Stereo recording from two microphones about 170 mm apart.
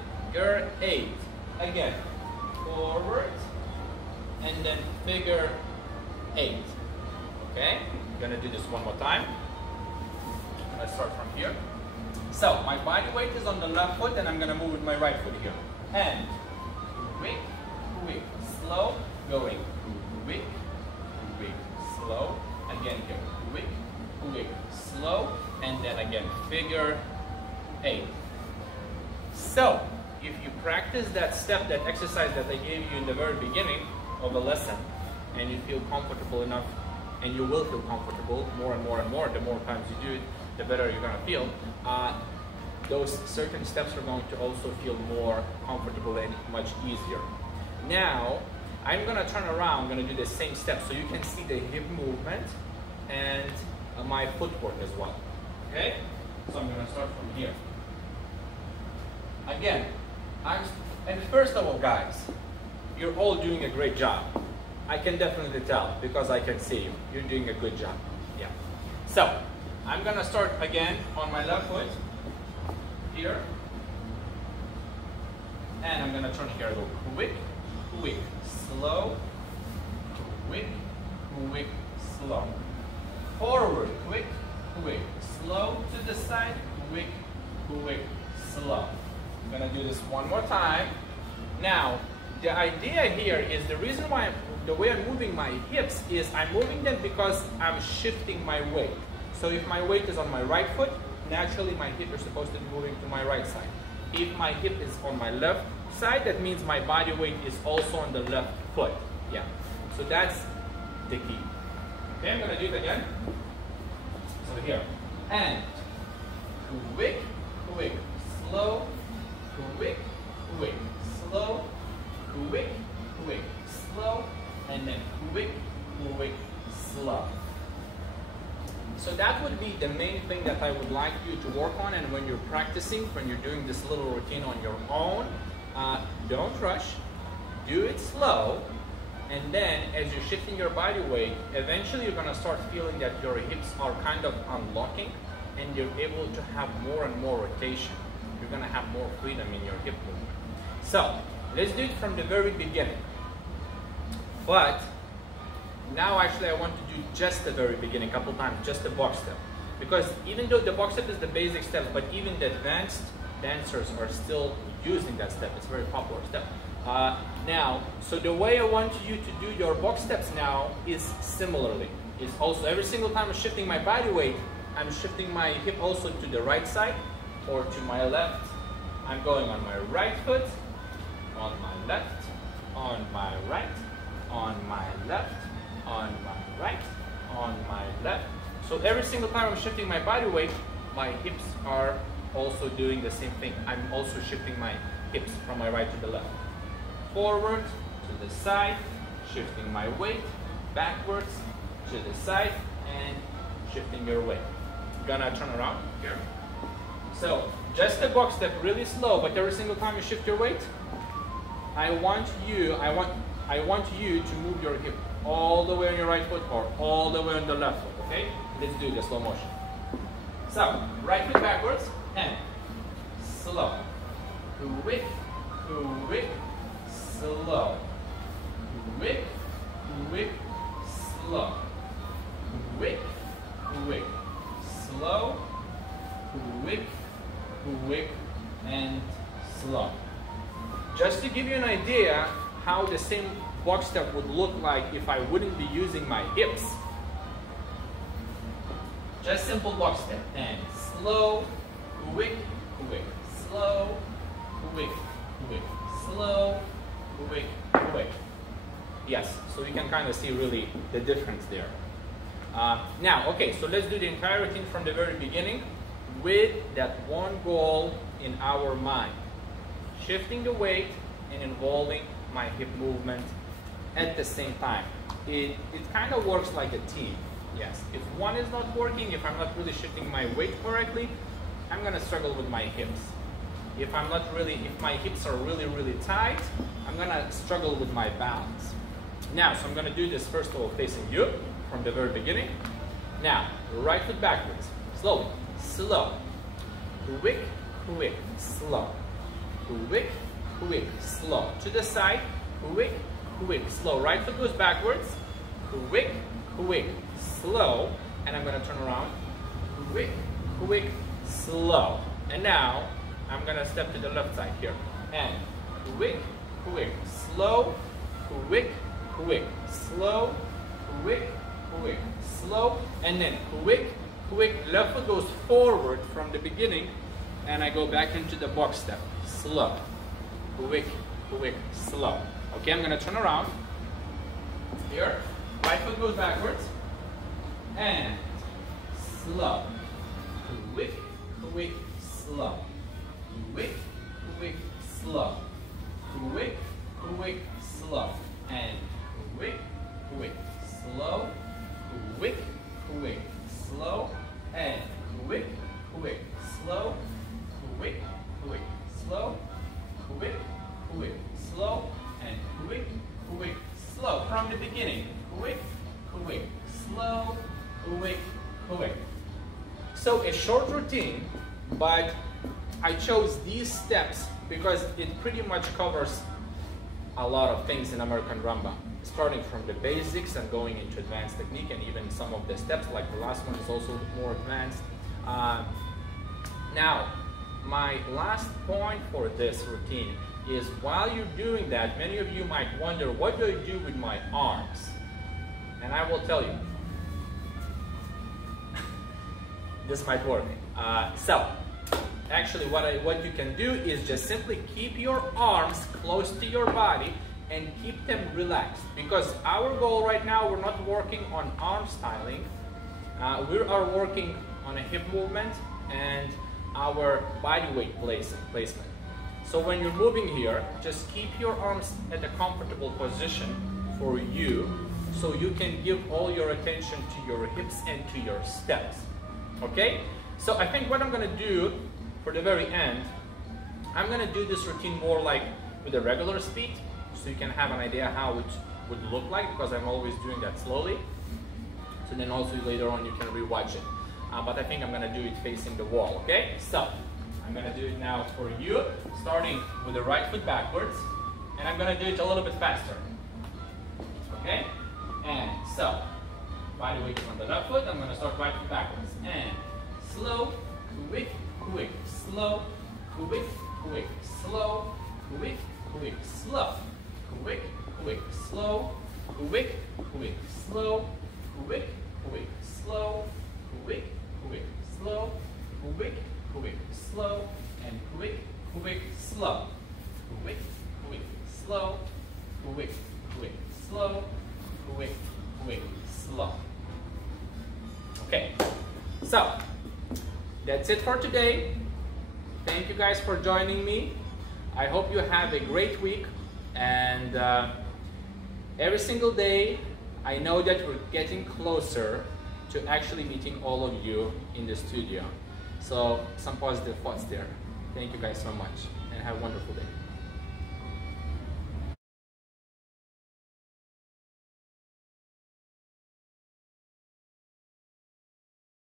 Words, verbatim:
Figure eight. Again, forward and then figure eight. Okay, I'm gonna do this one more time. Let's start from here. So my body weight is on the left foot and I'm gonna move with my right foot here. And quick, quick, slow, going. Quick, quick, slow. Again here. Quick, quick, slow. And then again, figure eight. So if you practice that step, that exercise that I gave you in the very beginning of the lesson, and you feel comfortable enough, and you will feel comfortable more and more and more, the more times you do it, the better you're going to feel. Uh, those certain steps are going to also feel more comfortable and much easier. Now, I'm going to turn around, I'm going to do the same step so you can see the hip movement and uh, my footwork as well. Okay? So I'm going to start from here. Again, I'm, and first of all, guys, you're all doing a great job. I can definitely tell because I can see you. You're doing a good job. Yeah. So, I'm going to start again on my left foot here. And I'm going to turn here. I go quick, quick, slow, quick, quick, slow. Forward, quick, quick, slow to the side, quick, quick, slow. I'm going to do this one more time. Now, the idea here is the reason why I'm, the way I'm moving my hips is I'm moving them because I'm shifting my weight. So if my weight is on my right foot, naturally my hip is supposed to be moving to my right side. If my hip is on my left side, that means my body weight is also on the left foot. Yeah. So that's the key. Okay, I'm going to do it again. So here. And quick, quick, slow, quick, quick, slow, quick, quick, slow, and then quick, quick, slow. So that would be the main thing that I would like you to work on, and when you're practicing, when you're doing this little routine on your own, uh, don't rush, do it slow, and then as you're shifting your body weight, eventually you're going to start feeling that your hips are kind of unlocking, and you're able to have more and more rotation. You're going to have more freedom in your hip movement. So, let's do it from the very beginning. But now actually I want to do just the very beginning, a couple times, just the box step. Because even though the box step is the basic step, but even the advanced dancers are still using that step. It's a very popular step. Uh, now, so the way I want you to do your box steps now is similarly. It's also every single time I'm shifting my body weight, I'm shifting my hip also to the right side or to my left. I'm going on my right foot, on my left, on my right, on my left, on my right, on my left. So every single time I'm shifting my body weight, my hips are also doing the same thing. I'm also shifting my hips from my right to the left. Forward, to the side, shifting my weight, backwards, to the side, and shifting your weight. Gonna turn around here. So, just a box step, really slow, but every single time you shift your weight, I want you, I want, I want you to move your hip all the way on your right foot or all the way on the left foot, okay? Let's do the slow motion. So, right foot backwards, and slow. Quick, quick, slow. Quick, quick, slow. Quick, quick, slow. Quick, quick, and slow. Just to give you an idea how the same box step would look like if I wouldn't be using my hips. Just simple box step, and slow, quick, quick, slow, quick, quick, slow, quick, quick. Yes, so you can kind of see really the difference there. Uh, now, okay, so let's do the entire thing from the very beginning with that one goal in our mind. Shifting the weight and involving my hip movement at the same time. It, it kind of works like a team. Yes, if one is not working, if I'm not really shifting my weight correctly, I'm gonna struggle with my hips. If I'm not really, if my hips are really, really tight, I'm gonna struggle with my balance. Now, so I'm gonna do this first of all facing you from the very beginning. Now, right foot backwards, slowly, slow, quick, quick, slow, quick, quick, slow. To the side, quick, quick, slow. Right foot goes backwards, quick, quick, slow, and I'm gonna turn around, quick, quick, slow. And now, I'm gonna step to the left side here, and quick, quick, slow, quick, quick, slow, quick, quick, slow, and then quick, quick, left foot goes forward from the beginning, and I go back into the box step, slow, quick, quick, slow. Okay, I'm gonna turn around, here, right foot goes backwards, and slow, quick, quick, slow, quick, quick, slow, quick, quick, slow, and quick, quick, slow, quick, quick, slow, and quick, quick, slow, quick, quick, slow, quick, quick, slow, and quick, quick, slow. From the beginning, quick, quick, slow, quick, quick. So a short routine, but I chose these steps because it pretty much covers a lot of things in American Rumba, starting from the basics and going into advanced technique, and even some of the steps, like the last one is also more advanced. Uh, now, my last point for this routine is while you're doing that, many of you might wonder, what do I do with my arms? And I will tell you. This might work. Uh, so, actually what, I, what you can do is just simply keep your arms close to your body and keep them relaxed. Because our goal right now, we're not working on arm styling. Uh, we are working on a hip movement and our body weight placement. So when you're moving here, just keep your arms at a comfortable position for you so you can give all your attention to your hips and to your steps. Okay? So I think what I'm gonna do for the very end, I'm gonna do this routine more like with a regular speed so you can have an idea how it would look like, because I'm always doing that slowly. So then also later on you can rewatch it. Uh, but I think I'm gonna do it facing the wall, okay? So, I'm gonna do it now for you, starting with the right foot backwards, and I'm gonna do it a little bit faster. Okay? And so, body weight is on the left foot, I'm gonna start right foot backwards. And slow, quick, quick, slow, quick, quick, slow, quick, quick, slow, quick, quick, slow, quick, quick, slow, quick, quick, slow, quick, quick, slow, quick, quick, slow, and quick, quick, slow, quick, quick, slow, quick, quick, slow, quick, quick, slow. Okay, so that's it for today. Thank you guys for joining me. I hope you have a great week, and uh, every single day I know that we're getting closer to actually meeting all of you in the studio. So some positive thoughts there. Thank you guys so much, and have a wonderful day.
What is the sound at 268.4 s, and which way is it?
A man's voice, 20° left (ahead or behind).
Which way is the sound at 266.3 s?
10° left (ahead or behind).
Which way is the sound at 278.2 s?
15° left (ahead or behind).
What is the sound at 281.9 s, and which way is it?
A man's voice, 15° left (ahead or behind).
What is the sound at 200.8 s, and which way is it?
Speech, 5° left (ahead or behind).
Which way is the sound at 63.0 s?
5° left (ahead or behind).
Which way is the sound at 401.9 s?
15° left (ahead or behind).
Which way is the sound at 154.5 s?
15° left (ahead or behind).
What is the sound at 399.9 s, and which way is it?
Speech, 20° left (ahead or behind).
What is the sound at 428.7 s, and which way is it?
A man's voice, 15° left (ahead or behind).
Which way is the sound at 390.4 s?
15° left (ahead or behind).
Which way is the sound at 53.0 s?
10° left (ahead or behind).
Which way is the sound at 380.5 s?
15° left (ahead or behind).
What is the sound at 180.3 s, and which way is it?
Speech, 10° left (ahead or behind).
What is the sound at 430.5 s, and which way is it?
A man's voice, 15° left (ahead or behind).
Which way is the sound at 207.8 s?
10° left (ahead or behind).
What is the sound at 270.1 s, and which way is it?
A man's voice, 15° left (ahead or behind).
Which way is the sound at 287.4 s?
20° left (ahead or behind).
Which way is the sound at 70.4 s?
Centre (ahead or behind).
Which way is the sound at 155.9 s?
15° left (ahead or behind).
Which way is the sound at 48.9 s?
15° left (ahead or behind).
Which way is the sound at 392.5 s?
15° left (ahead or behind).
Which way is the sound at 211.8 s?
20° left (ahead or behind).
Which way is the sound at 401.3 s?
15° left (ahead or behind).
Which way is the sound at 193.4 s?
10° left (ahead or behind).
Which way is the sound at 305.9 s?
5° left (ahead or behind).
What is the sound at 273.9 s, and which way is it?
A man's voice, 20° left (ahead or behind).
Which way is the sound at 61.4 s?
10° right (ahead or behind).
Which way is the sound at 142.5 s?
10° left (ahead or behind).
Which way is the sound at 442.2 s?
15° left (ahead or behind).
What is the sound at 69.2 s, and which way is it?
A man's voice, 10° left (ahead or behind).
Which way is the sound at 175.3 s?
20° left (ahead or behind).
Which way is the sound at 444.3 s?
15° left (ahead or behind).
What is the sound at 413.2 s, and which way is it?
Speech, 15° left (ahead or behind).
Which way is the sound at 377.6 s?
20° left (ahead or behind).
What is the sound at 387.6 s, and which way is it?
Speech, 15° left (ahead or behind).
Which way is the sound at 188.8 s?
10° left (ahead or behind).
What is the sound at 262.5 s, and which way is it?
A man's voice, 15° left (ahead or behind).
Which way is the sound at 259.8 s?
15° left (ahead or behind).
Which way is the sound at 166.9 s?
10° left (ahead or behind).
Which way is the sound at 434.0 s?
15° left (ahead or behind).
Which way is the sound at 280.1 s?
15° left (ahead or behind).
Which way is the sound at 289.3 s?
20° left (ahead or behind).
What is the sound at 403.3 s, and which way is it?
Speech, 15° left (ahead or behind).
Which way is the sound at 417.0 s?
15° left (ahead or behind).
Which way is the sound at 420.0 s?
15° left (ahead or behind).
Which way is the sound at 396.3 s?
15° left (ahead or behind).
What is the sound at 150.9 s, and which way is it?
Speech, 15° left (ahead or behind).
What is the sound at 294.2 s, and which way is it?
Speech, 20° left (ahead or behind).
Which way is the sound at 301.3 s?
20° left (ahead or behind).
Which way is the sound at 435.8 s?
15° left (ahead or behind).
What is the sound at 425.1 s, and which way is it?
A man's voice, 20° left (ahead or behind).